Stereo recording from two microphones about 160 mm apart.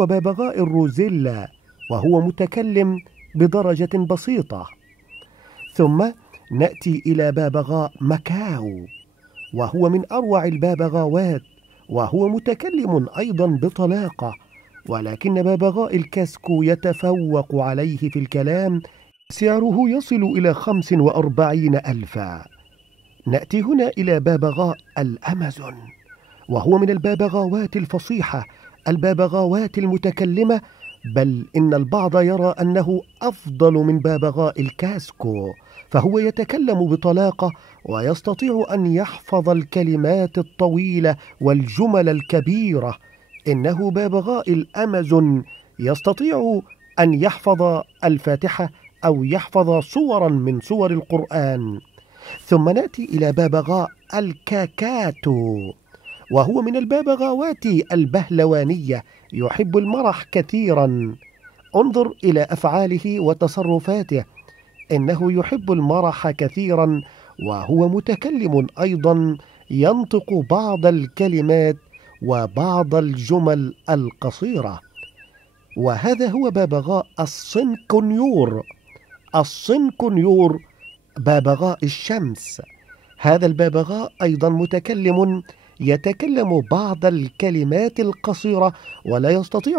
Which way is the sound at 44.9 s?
20° right (ahead or behind).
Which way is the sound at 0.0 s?
20° right (ahead or behind).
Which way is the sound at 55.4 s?
Centre (ahead or behind).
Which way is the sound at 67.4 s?
30° right (ahead or behind).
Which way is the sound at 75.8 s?
25° right (ahead or behind).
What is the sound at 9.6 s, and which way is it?
Speech, 20° right (ahead or behind).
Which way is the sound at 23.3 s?
25° right (ahead or behind).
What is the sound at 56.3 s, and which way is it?
Speech, 20° right (ahead or behind).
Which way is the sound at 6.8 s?
20° right (ahead or behind).